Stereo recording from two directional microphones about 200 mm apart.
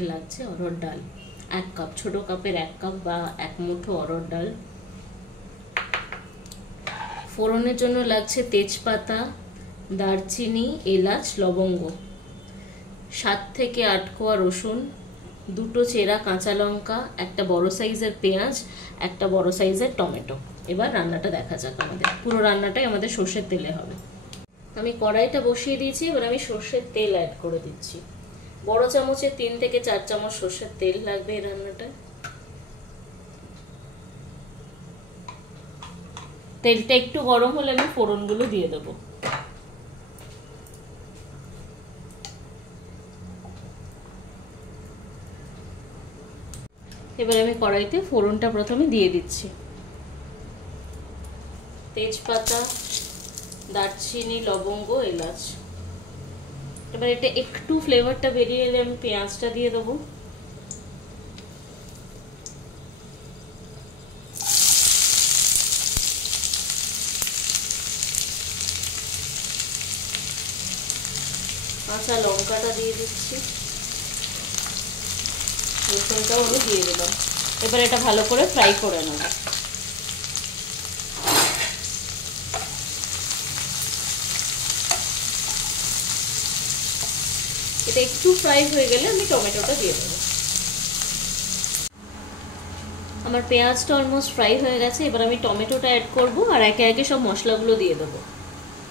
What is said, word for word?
লাগছে অরহর ডাল এক কাপ, ছোট কাপের এক কাপ বা এক মুঠো অরহর ডাল। ফোড়নের জন্য লাগছে তেজপাতা, দারচিনি, এলাচ, লবঙ্গ, সাত থেকে আট কোয়া রসুন, দুটো চেরা কাঁচা লঙ্কা, একটা বড় সাইজের পেঁয়াজ, একটা বড় সাইজের টমেটো। এবার রান্নাটা দেখা যাক। আমাদের পুরো রান্নাটাই আমাদের সর্ষের তেলে হবে। আমি কড়াইটা বসিয়ে দিয়েছি, এবার আমি সর্ষের তেল অ্যাড করে দিচ্ছি। বড় চামচে তিন থেকে চার চামচ সর্ষের তেল লাগবে এই রান্নাটায়। তেলটা একটু গরম হলে আমি ফোড়নগুলো দিয়ে দেবো। এবার আমি কড়াইতে ফোড়নটা প্রথমে দিয়ে দিচ্ছি। তেজপাতা, দারচিনি, লবঙ্গ, এলাচ। এবার এটা একটু ফ্লেভারটা বেরিয়ে এলে আমি পেঁয়াজটা দিয়ে দেবো। কাঁচা লঙ্কাটা দিয়ে দিচ্ছি, রসুনটাও আমি দিয়ে দিলাম। এবার এটা ভালো করে ফ্রাই করে নেব। এটা একটু ফ্রাই হয়ে গেলে আমি টমেটোটা দিয়ে দেবো। আমার পেঁয়াজটা অলমোস্ট ফ্রাই হয়ে গেছে। এবার আমি টমেটোটা অ্যাড করব আর একে একে সব মশলাগুলো দিয়ে দেবো।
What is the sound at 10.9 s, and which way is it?
A woman's voice, 45° left (ahead or behind).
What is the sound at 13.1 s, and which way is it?
A woman's voice, 45° left (ahead or behind).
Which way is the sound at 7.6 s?
45° left (ahead or behind).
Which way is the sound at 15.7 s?
45° left (ahead or behind).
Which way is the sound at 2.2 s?
40° left (ahead or behind).